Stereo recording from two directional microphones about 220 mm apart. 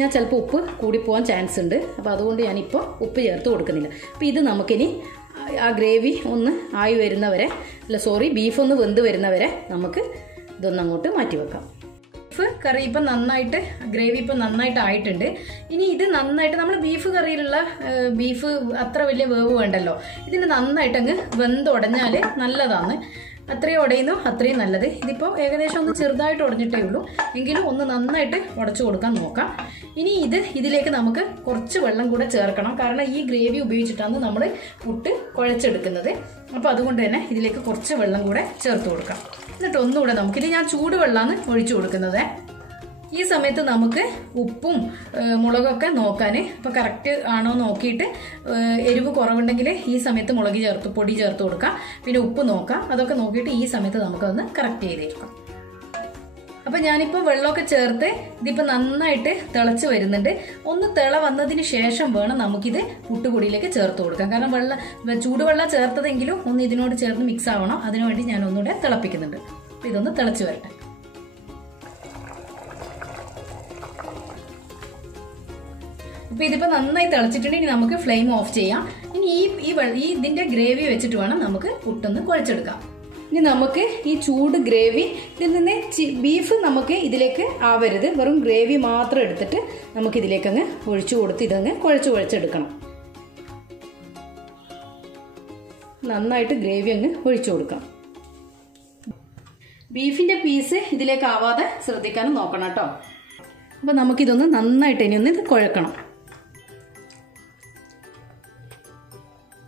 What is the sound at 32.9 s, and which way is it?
A woman's voice, 50° right (ahead or behind).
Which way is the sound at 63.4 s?
50° right (ahead or behind).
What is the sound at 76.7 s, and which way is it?
A woman's voice, 50° right (ahead or behind).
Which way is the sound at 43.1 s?
50° right (ahead or behind).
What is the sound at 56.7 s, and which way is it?
A woman's voice, 50° right (ahead or behind).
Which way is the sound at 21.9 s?
50° right (ahead or behind).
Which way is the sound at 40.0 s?
50° right (ahead or behind).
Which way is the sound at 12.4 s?
50° right (ahead or behind).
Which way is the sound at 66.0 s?
50° right (ahead or behind).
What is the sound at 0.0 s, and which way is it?
A woman's voice, 45° right (ahead or behind).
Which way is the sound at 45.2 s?
50° right (ahead or behind).